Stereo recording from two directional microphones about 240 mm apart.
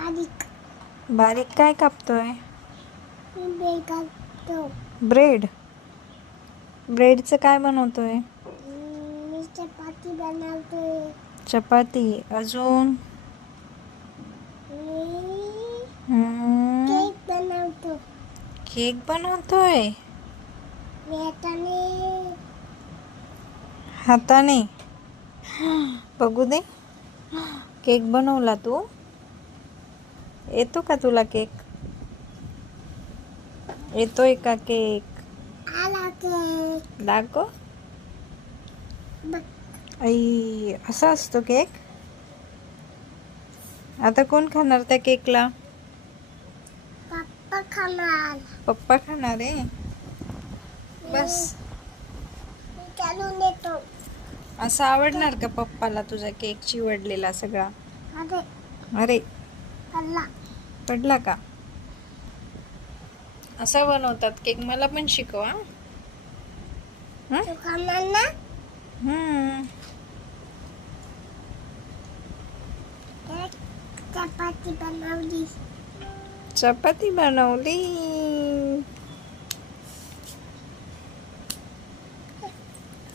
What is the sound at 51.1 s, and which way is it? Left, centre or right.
Speech, left.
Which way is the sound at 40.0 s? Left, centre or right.
Left.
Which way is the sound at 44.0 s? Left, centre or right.
Left.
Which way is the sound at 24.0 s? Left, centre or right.
Left.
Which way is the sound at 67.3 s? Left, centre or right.
Left.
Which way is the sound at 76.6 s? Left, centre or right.
Left.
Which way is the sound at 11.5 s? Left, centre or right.
Left.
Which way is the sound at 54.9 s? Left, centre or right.
Left.